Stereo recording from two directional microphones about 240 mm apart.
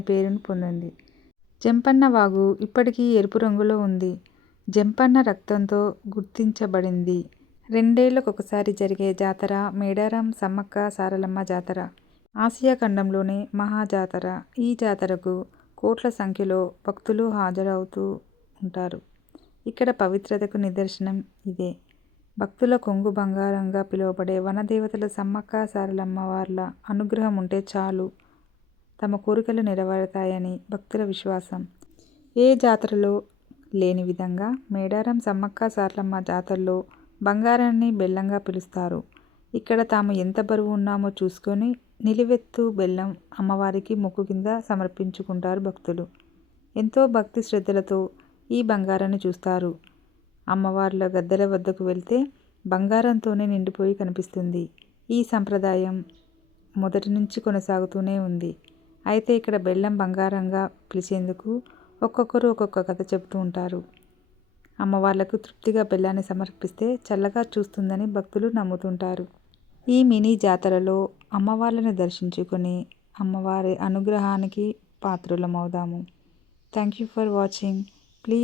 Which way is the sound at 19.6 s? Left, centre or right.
Left.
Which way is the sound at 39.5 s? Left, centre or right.
Left.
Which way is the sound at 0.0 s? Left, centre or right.
Centre.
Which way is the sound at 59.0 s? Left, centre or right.
Left.